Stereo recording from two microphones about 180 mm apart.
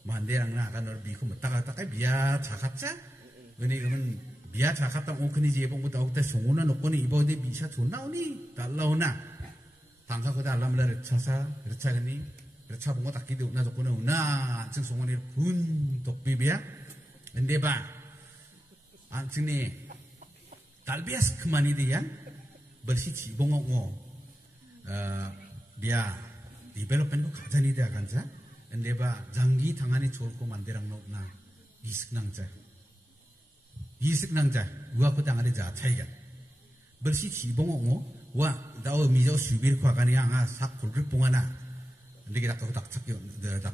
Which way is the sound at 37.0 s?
15° right (ahead or behind).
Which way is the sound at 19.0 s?
15° right (ahead or behind).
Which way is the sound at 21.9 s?
15° right (ahead or behind).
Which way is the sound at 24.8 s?
15° right (ahead or behind).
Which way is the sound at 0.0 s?
15° right (ahead or behind).